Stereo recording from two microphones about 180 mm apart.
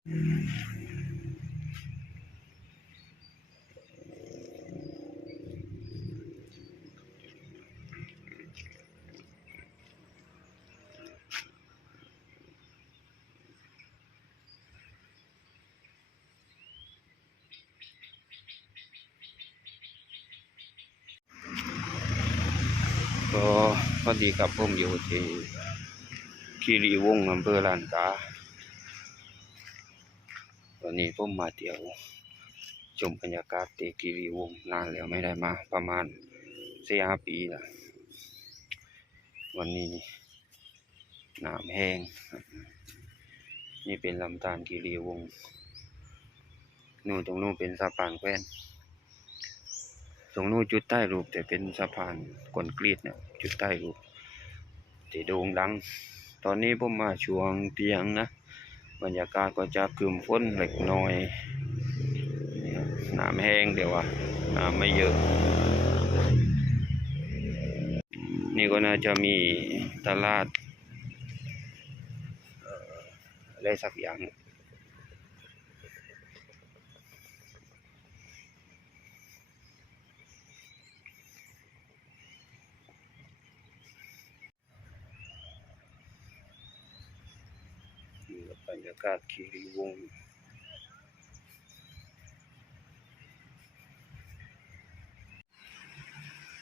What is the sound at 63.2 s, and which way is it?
Speech, 5° right (ahead or behind).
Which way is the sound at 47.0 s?
15° right (ahead or behind).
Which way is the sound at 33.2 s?
20° right (ahead or behind).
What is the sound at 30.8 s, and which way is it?
Cricket, 15° right (ahead or behind).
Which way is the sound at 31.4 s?
15° right (ahead or behind).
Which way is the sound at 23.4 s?
15° right (ahead or behind).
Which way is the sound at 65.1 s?
40° left (ahead or behind).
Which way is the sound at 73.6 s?
15° right (ahead or behind).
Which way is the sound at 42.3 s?
Centre (ahead or behind).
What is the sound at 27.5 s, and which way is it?
Speech, 20° right (ahead or behind).